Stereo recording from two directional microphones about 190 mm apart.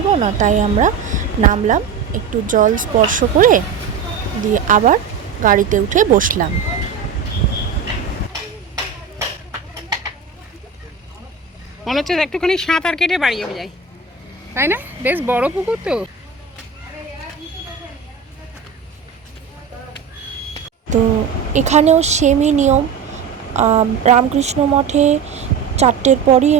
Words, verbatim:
না, তাই আমরা নামলাম, একটু জল স্পর্শ করে দিয়ে আবার গাড়িতে উঠে বসলাম। মনে হচ্ছে একটুখানি সাঁতার কেটে বাড়িয়ে যায়, তাই না? বেশ বড় পুকুর তো। তো এখানেও সেমই নিয়ম, রামকৃষ্ণ মঠে চারটের পরই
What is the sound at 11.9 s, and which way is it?
Speech, centre (ahead or behind).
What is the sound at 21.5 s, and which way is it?
Speech, 40° right (ahead or behind).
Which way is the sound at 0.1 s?
40° right (ahead or behind).